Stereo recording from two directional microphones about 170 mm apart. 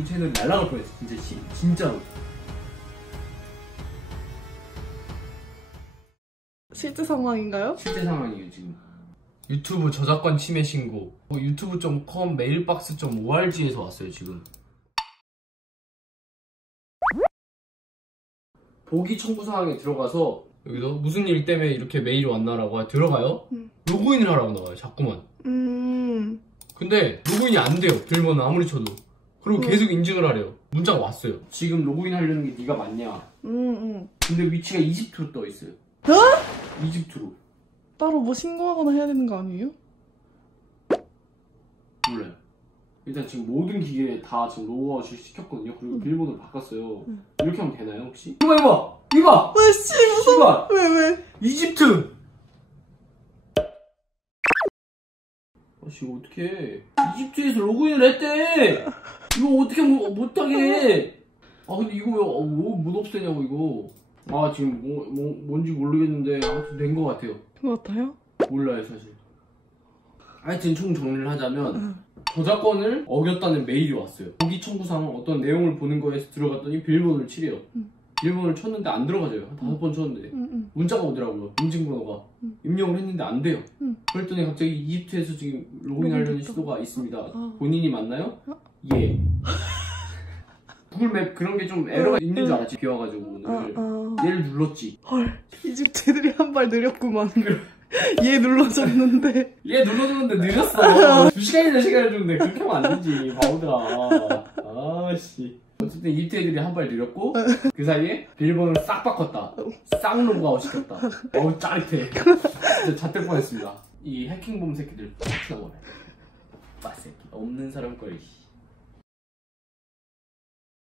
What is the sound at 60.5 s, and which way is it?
Throat clearing, 10° right (ahead or behind).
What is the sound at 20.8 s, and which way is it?
Speech, 40° right (ahead or behind).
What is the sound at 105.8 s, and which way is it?
Speech, 15° right (ahead or behind).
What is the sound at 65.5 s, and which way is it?
Speech, 10° right (ahead or behind).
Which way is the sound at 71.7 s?
15° right (ahead or behind).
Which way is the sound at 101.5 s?
5° right (ahead or behind).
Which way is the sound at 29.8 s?
40° right (ahead or behind).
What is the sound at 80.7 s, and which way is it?
Speech, 5° right (ahead or behind).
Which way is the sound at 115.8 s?
15° right (ahead or behind).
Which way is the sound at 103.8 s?
15° right (ahead or behind).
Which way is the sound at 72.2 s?
Centre (ahead or behind).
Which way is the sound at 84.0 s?
Centre (ahead or behind).